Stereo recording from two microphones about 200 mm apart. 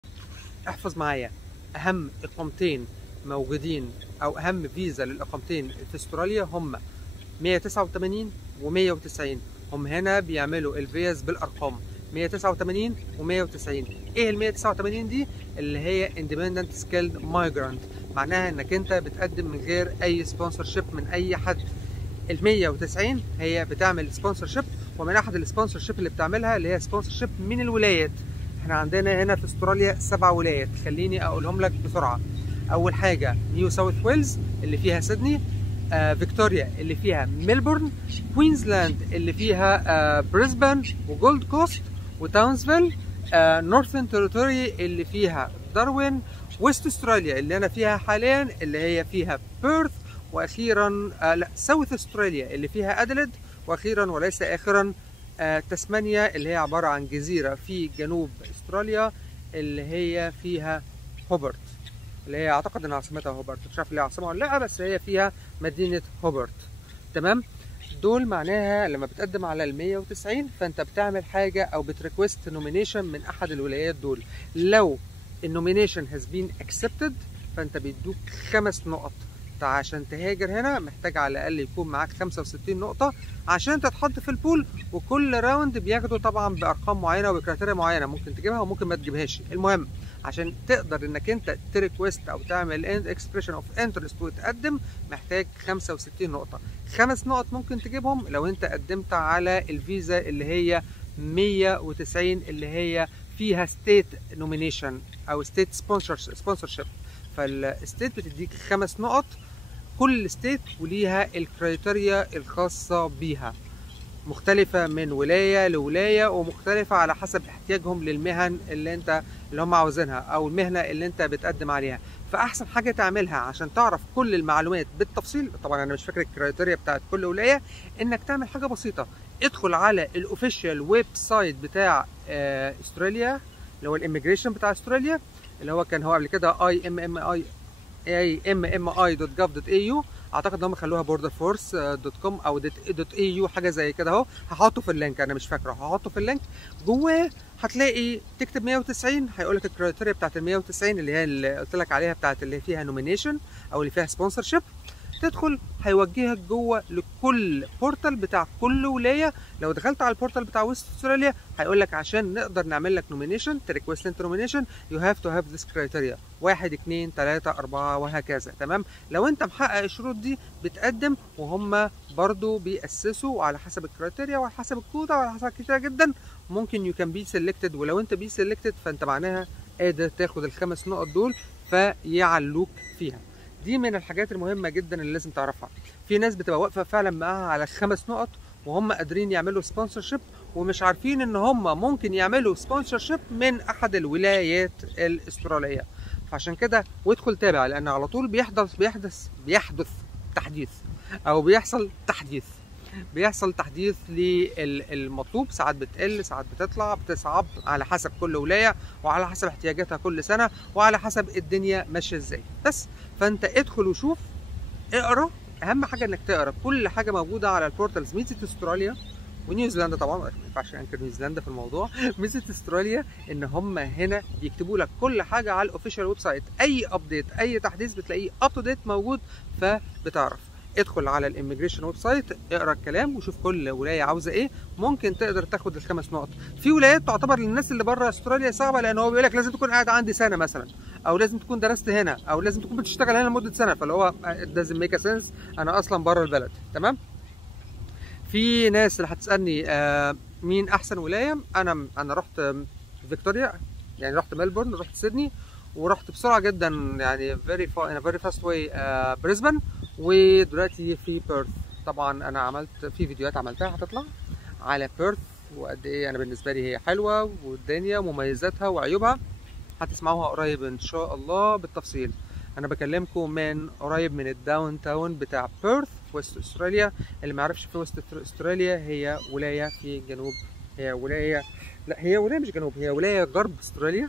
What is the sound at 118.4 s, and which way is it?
Speech, centre (ahead or behind).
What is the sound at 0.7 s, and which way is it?
Speech, centre (ahead or behind).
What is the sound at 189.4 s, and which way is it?
Speech, 5° right (ahead or behind).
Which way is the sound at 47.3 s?
Centre (ahead or behind).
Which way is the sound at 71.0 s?
Centre (ahead or behind).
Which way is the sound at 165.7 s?
Centre (ahead or behind).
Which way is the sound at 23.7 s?
Centre (ahead or behind).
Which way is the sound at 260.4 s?
10° right (ahead or behind).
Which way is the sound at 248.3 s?
5° left (ahead or behind).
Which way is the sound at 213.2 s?
Centre (ahead or behind).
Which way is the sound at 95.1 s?
Centre (ahead or behind).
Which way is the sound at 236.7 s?
5° right (ahead or behind).